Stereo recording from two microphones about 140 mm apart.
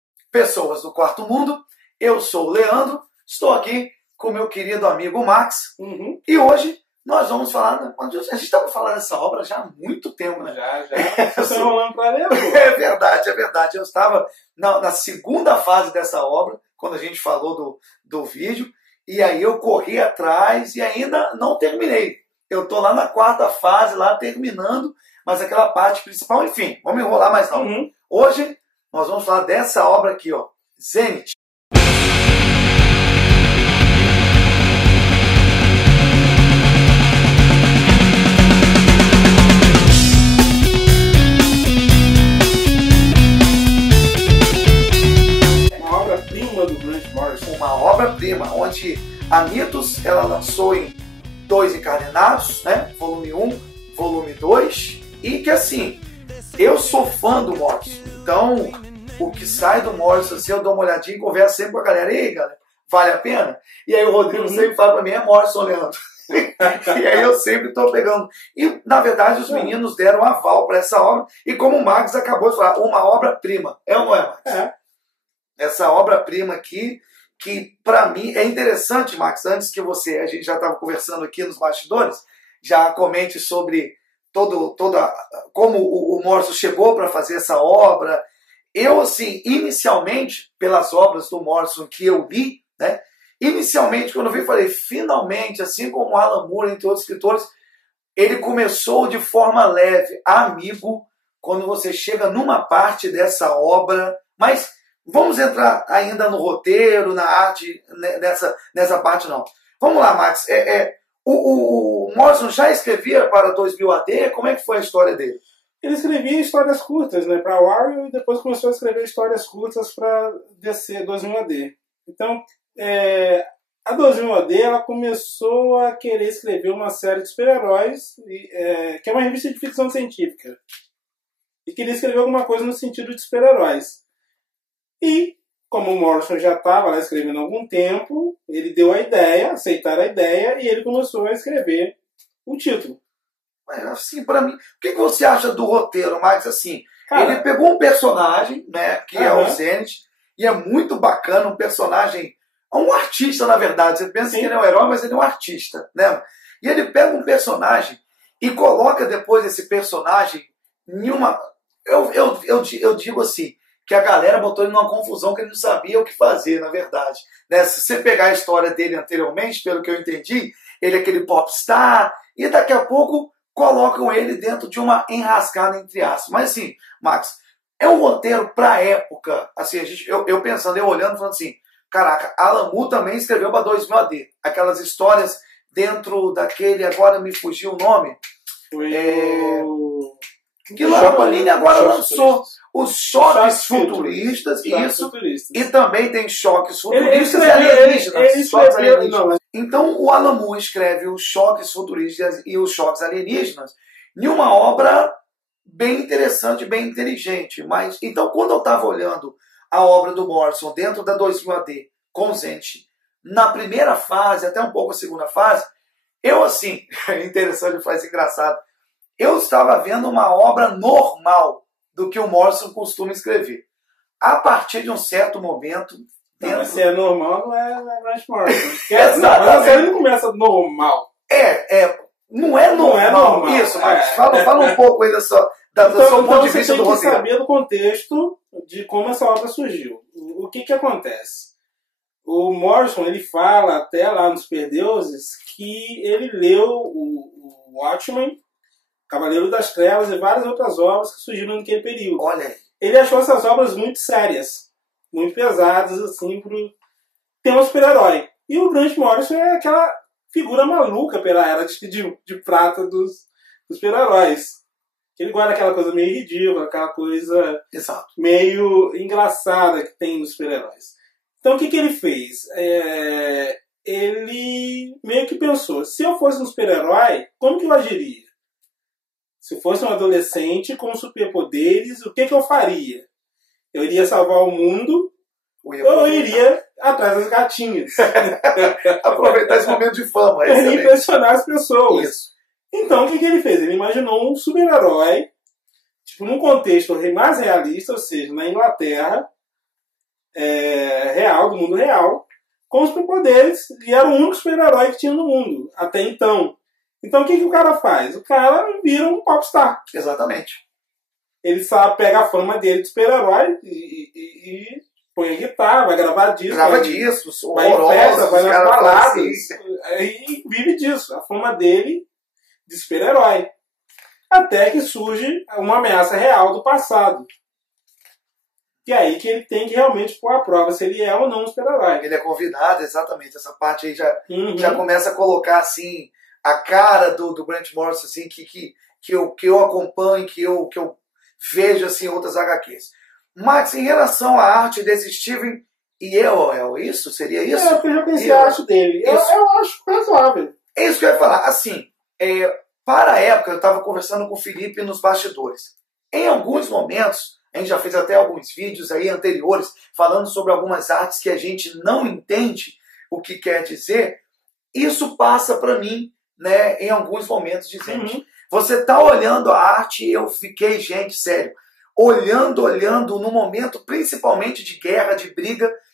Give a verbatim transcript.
Pessoas do Quarto Mundo. Eu sou o Leandro, estou aqui com meu querido amigo Max, uhum. e hoje nós vamos falar... A gente estava falando dessa obra já há muito tempo, né? Já, já. É, sou... rolando pra ler, é verdade, é verdade. Eu estava na, na segunda fase dessa obra, quando a gente falou do, do vídeo, e aí eu corri atrás e ainda não terminei. Eu estou lá na quarta fase, lá terminando, mas aquela parte principal, enfim, vamos enrolar mais não. Uhum. Hoje nós vamos falar dessa obra aqui, ó, Zenith. Uma obra-prima do Grant Morrison. Uma obra-prima, onde a Mythos ela lançou em dois encadernados, né? Volume um, volume dois, e que assim, eu sou fã do Morrison, então o que sai do Morrison, assim, eu dou uma olhadinha e converso sempre com a galera, ei galera, vale a pena? E aí o Rodrigo uhum. sempre fala pra mim, é Morrison, Leandro. E aí eu sempre tô pegando. E na verdade os meninos deram aval para essa obra, e como o Max acabou de falar, uma obra-prima, é ou não é, Max? É. Essa obra-prima aqui, que para mim é interessante, Max, antes que você, a gente já estava conversando aqui nos bastidores, já comente sobre todo, toda, como o, o Morrison chegou para fazer essa obra. Eu, assim, inicialmente, pelas obras do Morrison que eu li, né, inicialmente, quando eu vi, falei, finalmente, assim como Alan Moore, entre outros escritores, ele começou de forma leve. Amigo, quando você chega numa parte dessa obra, mas... Vamos entrar ainda no roteiro, na arte, nessa, nessa parte não. Vamos lá, Max. É, é, o, o, o Morrison já escrevia para dois mil A D? Como é que foi a história dele? Ele escrevia histórias curtas, né, para Warrior, e depois começou a escrever histórias curtas para D C dois mil A D. Então, é, a dois mil A D ela começou a querer escrever uma série de super-heróis, é, que é uma revista de ficção científica. E queria escrever alguma coisa no sentido de super-heróis. E, como o Morrison já estava lá escrevendo há algum tempo, ele deu a ideia, aceitaram a ideia, e ele começou a escrever o título. Mas, assim, para mim, o que você acha do roteiro, Max? Assim, Cara, ele pegou um personagem, né, que uh-huh. é o Zenith, e é muito bacana, um personagem, um artista, na verdade. Você pensa Sim. que ele é um herói, mas ele é um artista, né? E ele pega um personagem e coloca depois esse personagem em uma... Eu, eu, eu, eu digo assim, que a galera botou ele numa confusão que ele não sabia o que fazer, na verdade. Né? Se você pegar a história dele anteriormente, pelo que eu entendi, ele é aquele popstar, e daqui a pouco colocam ele dentro de uma enrascada, entre aspas. Mas assim, Max, é um roteiro pra época, assim, a gente, eu, eu pensando, eu olhando, falando assim, caraca, Alan Moore também escreveu para dois mil A D, aquelas histórias dentro daquele, agora me fugiu o nome, Foi é... o... que lá a Panini agora lançou os choques, choques futuristas, choques isso, futuristas. E também tem choques futuristas ele, ele, e alienígenas. Ele, ele choques alienígenas. Não, mas... Então o Alan Moore escreve os choques futuristas e os choques alienígenas, em uma obra bem interessante, bem inteligente. Mas então, quando eu estava olhando a obra do Morrison dentro da dois mil A D com Zend, na primeira fase, até um pouco a segunda fase, eu assim, é interessante, faz engraçado, eu estava vendo uma obra normal do que o Morrison costuma escrever. A partir de um certo momento... Dentro... Não, se é normal, não é, não é Grant Morrison. Exatamente. Ele não começa normal. É, é, não é normal, não é normal. Isso, mas é, fala, é, fala um é. pouco ainda só da, então, do seu então ponto de vista do roteiro. Você tem que saber do contexto de como essa obra surgiu. O, o que que acontece? O Morrison, ele fala até lá nos Superdeuses que ele leu o, o Watchmen, Cavaleiro das Trevas e várias outras obras que surgiram naquele período. Olha aí. Ele achou essas obras muito sérias, muito pesadas, assim, pro tema super-herói. E o Grant Morrison é aquela figura maluca pela era de, de, de prata dos, dos super-heróis. Ele guarda aquela coisa meio ridícula, aquela coisa Exato. meio engraçada que tem nos super-heróis. Então o que, que ele fez? É, ele meio que pensou, se eu fosse um super-herói, como que eu agiria? Se eu fosse um adolescente com superpoderes, o que, que eu faria? Eu iria salvar o mundo ou eu iria atrás das gatinhas? Aproveitar esse momento de fama. Eu iria impressionar as pessoas. Isso. Então o que, que ele fez? Ele imaginou um super-herói, tipo, num contexto mais realista, ou seja, na Inglaterra, é, real, do mundo real, com superpoderes, e era o único super-herói que tinha no mundo, até então. Então o que, que o cara faz? O cara vira um popstar. Exatamente. Ele sabe, pega a fama dele de super-herói e, e, e põe a guitarra, vai gravar disco. Grava discos, vai em festa, vai nas baladas. E vive disso. A fama dele de super-herói. Até que surge uma ameaça real do passado. E aí que ele tem que realmente pôr à prova se ele é ou não um super-herói. Ele é convidado, exatamente. Essa parte aí já, uhum. já começa a colocar assim a cara do, do Grant Morrison, assim, que, que, que, eu, que eu acompanho, que eu, que eu vejo assim, outras H Qs. Max, em relação à arte desse Steven Yeowell, isso? Seria isso? É, eu já pensei a arte dele. Eu, eu acho razoável. É isso que eu ia falar. Assim, é, para a época, eu estava conversando com o Felipe nos bastidores. Em alguns momentos, a gente já fez até alguns vídeos aí anteriores, falando sobre algumas artes que a gente não entende o que quer dizer. Isso passa para mim, né, em alguns momentos, dizendo, uhum. você tá olhando a arte, eu fiquei, gente, sério, olhando, olhando, no momento principalmente de guerra, de briga,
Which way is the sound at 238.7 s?
20° left (ahead or behind).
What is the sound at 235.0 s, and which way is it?
Speech, centre (ahead or behind).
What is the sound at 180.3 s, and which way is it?
Speech, centre (ahead or behind).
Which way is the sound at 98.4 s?
Centre (ahead or behind).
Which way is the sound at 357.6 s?
Centre (ahead or behind).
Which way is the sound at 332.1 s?
Centre (ahead or behind).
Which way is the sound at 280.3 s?
30° left (ahead or behind).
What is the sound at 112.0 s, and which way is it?
Speech, centre (ahead or behind).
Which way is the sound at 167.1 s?
Centre (ahead or behind).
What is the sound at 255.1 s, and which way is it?
Speech, 30° left (ahead or behind).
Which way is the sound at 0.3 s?
Centre (ahead or behind).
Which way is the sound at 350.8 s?
Centre (ahead or behind).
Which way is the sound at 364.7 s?
Centre (ahead or behind).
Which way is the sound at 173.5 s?
5° right (ahead or behind).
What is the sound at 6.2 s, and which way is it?
Speech, centre (ahead or behind).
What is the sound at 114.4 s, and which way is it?
Speech, 5° left (ahead or behind).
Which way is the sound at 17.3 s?
15° left (ahead or behind).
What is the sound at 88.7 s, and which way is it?
Speech, centre (ahead or behind).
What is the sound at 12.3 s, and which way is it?
Speech, centre (ahead or behind).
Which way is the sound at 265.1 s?
30° left (ahead or behind).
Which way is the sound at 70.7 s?
Centre (ahead or behind).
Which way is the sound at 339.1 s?
Centre (ahead or behind).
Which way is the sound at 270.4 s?
25° left (ahead or behind).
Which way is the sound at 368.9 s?
Centre (ahead or behind).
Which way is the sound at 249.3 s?
25° left (ahead or behind).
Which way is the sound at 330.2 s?
25° left (ahead or behind).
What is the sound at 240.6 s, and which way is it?
Speech, 25° left (ahead or behind).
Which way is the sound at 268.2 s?
20° left (ahead or behind).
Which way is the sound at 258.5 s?
30° left (ahead or behind).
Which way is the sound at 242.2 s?
20° left (ahead or behind).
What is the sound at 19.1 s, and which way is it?
Speech, centre (ahead or behind).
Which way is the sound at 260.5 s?
30° left (ahead or behind).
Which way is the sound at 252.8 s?
20° left (ahead or behind).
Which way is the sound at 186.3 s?
Centre (ahead or behind).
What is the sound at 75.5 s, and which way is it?
Speech, centre (ahead or behind).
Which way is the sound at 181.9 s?
Centre (ahead or behind).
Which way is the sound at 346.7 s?
Centre (ahead or behind).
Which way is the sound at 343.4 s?
Centre (ahead or behind).